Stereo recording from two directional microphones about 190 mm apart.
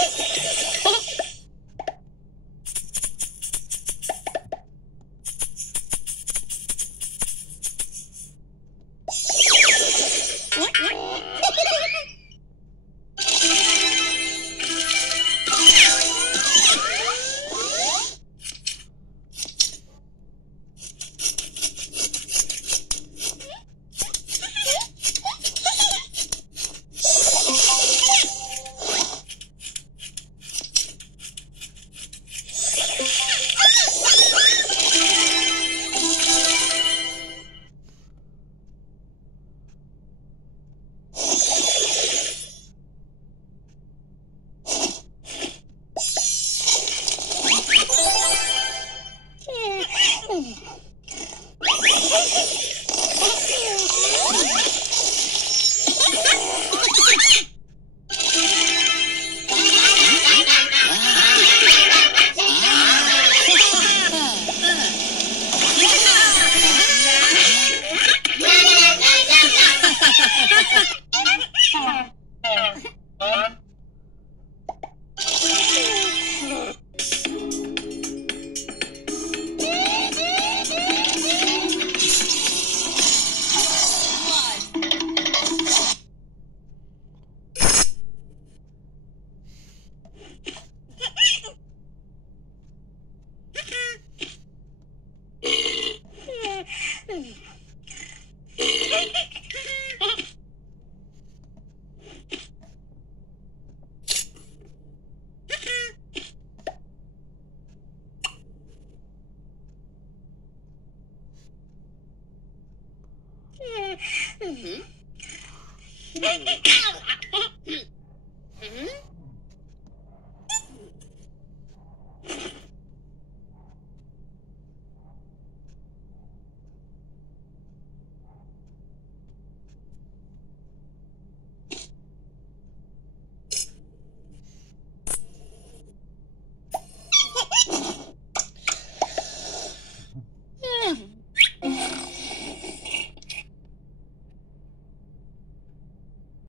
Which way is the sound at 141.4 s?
15° left (ahead or behind).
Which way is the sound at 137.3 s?
15° left (ahead or behind).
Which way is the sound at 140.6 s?
15° left (ahead or behind).